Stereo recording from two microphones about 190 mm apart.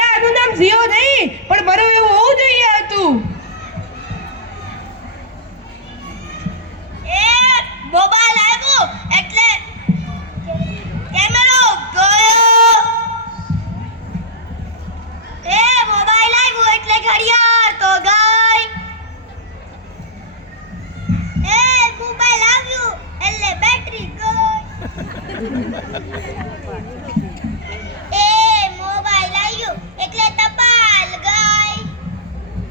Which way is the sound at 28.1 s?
35° right (ahead or behind).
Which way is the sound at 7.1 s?
35° right (ahead or behind).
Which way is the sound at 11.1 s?
35° right (ahead or behind).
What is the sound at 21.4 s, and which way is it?
Children playing, 35° right (ahead or behind).